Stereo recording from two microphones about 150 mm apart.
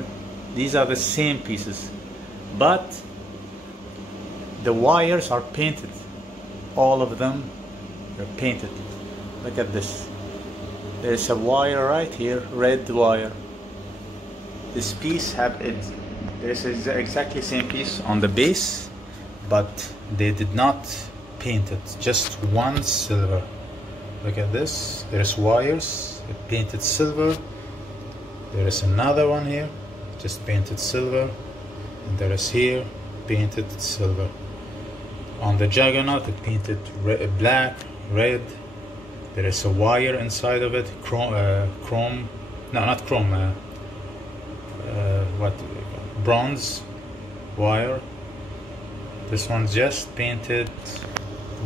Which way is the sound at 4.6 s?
10° right (ahead or behind).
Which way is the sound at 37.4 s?
10° left (ahead or behind).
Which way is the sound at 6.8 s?
10° right (ahead or behind).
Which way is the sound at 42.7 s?
5° left (ahead or behind).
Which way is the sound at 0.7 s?
15° right (ahead or behind).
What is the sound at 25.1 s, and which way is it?
Speech, 10° left (ahead or behind).